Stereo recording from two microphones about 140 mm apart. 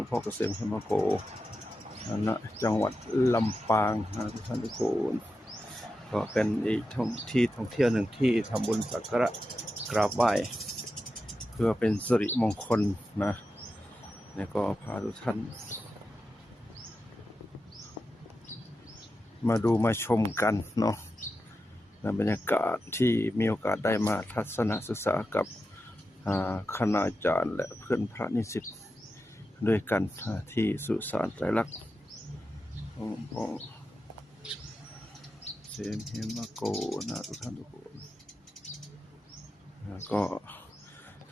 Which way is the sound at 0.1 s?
15° left (ahead or behind).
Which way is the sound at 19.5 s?
20° left (ahead or behind).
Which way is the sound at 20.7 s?
25° left (ahead or behind).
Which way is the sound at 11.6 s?
5° left (ahead or behind).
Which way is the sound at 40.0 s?
15° left (ahead or behind).